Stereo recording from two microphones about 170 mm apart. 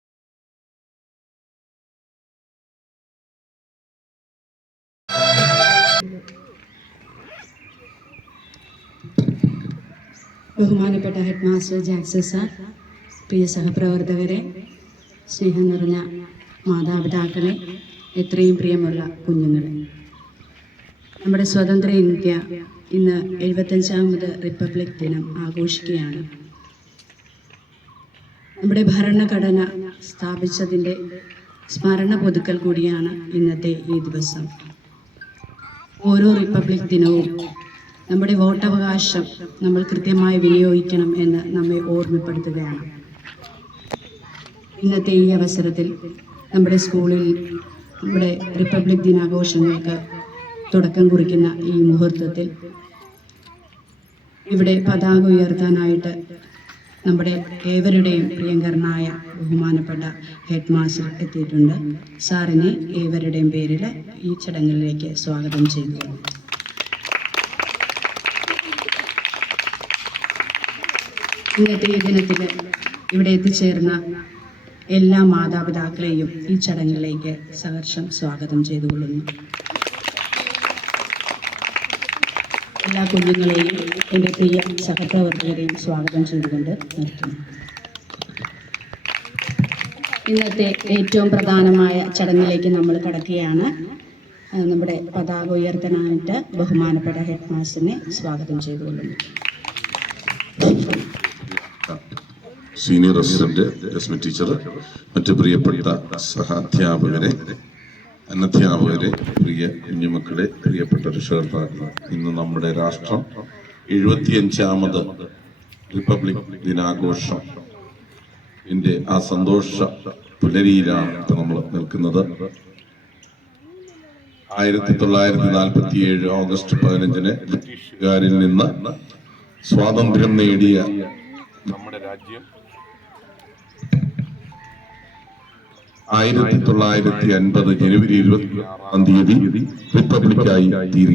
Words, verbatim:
ബഹുമാനപ്പെട്ട head master Jackson sir, പ്രിയ സഹപ്രവർത്തകരെ, സ്നേഹം നിറഞ്ഞ മാതാപിതാക്കളെ, എത്രയും പ്രിയമുള്ള കുഞ്ഞുങ്ങളെ, നമ്മുടെ സ്വതന്ത്ര ഇന്ത്യ ഇന്ന് എഴുപത്തഞ്ചാമത് റിപ്പബ്ലിക് ദിനം ആഘോഷിക്കുകയാണ്. നമ്മുടെ ഭരണഘടന സ്ഥാപിച്ചതിൻ്റെ സ്മരണ പുതുക്കൽ കൂടിയാണ് ഇന്നത്തെ ഈ ദിവസം. ഓരോ റിപ്പബ്ലിക് ദിനവും നമ്മുടെ വോട്ടവകാശം നമ്മൾ കൃത്യമായി വിനിയോഗിക്കണം എന്ന് നമ്മെ ഓർമ്മപ്പെടുത്തുകയാണ്. ഇന്നത്തെ ഈ അവസരത്തിൽ നമ്മുടെ സ്കൂളിൽ നമ്മുടെ റിപ്പബ്ലിക് ദിനാഘോഷങ്ങൾക്ക് തുടക്കം കുറിക്കുന്ന ഈ മുഹൂർത്തത്തിൽ ഇവിടെ പതാക ഉയർത്താനായിട്ട് നമ്മുടെ ഏവരുടെയും പ്രിയങ്കരനായ ബഹുമാനപ്പെട്ട ഹെഡ് മാസ്റ്റർ എത്തിയിട്ടുണ്ട്. സാറിനെ ഏവരുടെയും പേരിൽ ഈ ചടങ്ങിലേക്ക് സ്വാഗതം ചെയ്യുന്നു. ഇന്നത്തെ ഈ ദിനത്തിൽ ഇവിടെ എത്തിച്ചേർന്ന എല്ലാ മാതാപിതാക്കളെയും ഈ ചടങ്ങിലേക്ക് സഹർഷം സ്വാഗതം ചെയ്തുകൊള്ളുന്നു. എല്ലാ കുഞ്ഞുങ്ങളെയും എൻ്റെ പ്രിയ സഹപ്രവർത്തകരെയും സ്വാഗതം ചെയ്തുകൊണ്ട് നിർത്തുന്നു. ഇന്നത്തെ ഏറ്റവും പ്രധാനമായ ചടങ്ങിലേക്ക് നമ്മൾ കടക്കുകയാണ്. നമ്മുടെ പതാക ഉയർത്താനായിട്ട് ബഹുമാനപ്പെട്ട ഹെഡ് മാസ്റ്ററിനെ സ്വാഗതം ചെയ്തുകൊള്ളുന്നു. സീനിയർ അസിസ്റ്റന്റ് രശ്മി ടീച്ചർ, മറ്റു പ്രിയപ്പെട്ട സഹാധ്യാപകരെ, അനധ്യാപകരെ, പ്രിയ കുഞ്ഞുമക്കളെ, പ്രിയപ്പെട്ട രക്ഷകർത്താക്കളെ, ഇന്ന് നമ്മുടെ രാഷ്ട്രം എഴുപത്തിയഞ്ചാമത് റിപ്പബ്ലിക് ദിനാഘോഷം ഇതിൻ്റെ ആ സന്തോഷ പുലരിയിലാണ് ഇപ്പൊ നമ്മൾ നിൽക്കുന്നത്. ആയിരത്തി തൊള്ളായിരത്തി നാൽപ്പത്തി ഏഴ് ഓഗസ്റ്റ് പതിനഞ്ചിന് ബ്രിട്ടീഷുകാരിൽ നിന്ന് സ്വാതന്ത്ര്യം നേടിയ നമ്മുടെ രാജ്യം ആയിരത്തി തൊള്ളായിരത്തി അൻപത് ജനുവരി ഇരുപത്തി ആറാം തീയതി റിപ്പബ്ലിക്കായി തീരുകയാണ്.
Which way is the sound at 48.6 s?
50° left (ahead or behind).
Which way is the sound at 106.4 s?
20° right (ahead or behind).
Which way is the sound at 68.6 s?
70° left (ahead or behind).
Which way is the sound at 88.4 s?
75° left (ahead or behind).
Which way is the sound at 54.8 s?
35° right (ahead or behind).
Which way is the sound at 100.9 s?
65° left (ahead or behind).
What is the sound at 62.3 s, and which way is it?
A man's voice, 25° right (ahead or behind).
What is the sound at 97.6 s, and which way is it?
Speech, 45° right (ahead or behind).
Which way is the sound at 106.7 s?
5° left (ahead or behind).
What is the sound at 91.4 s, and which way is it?
Speech, 35° right (ahead or behind).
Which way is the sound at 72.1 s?
65° left (ahead or behind).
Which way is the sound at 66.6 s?
65° left (ahead or behind).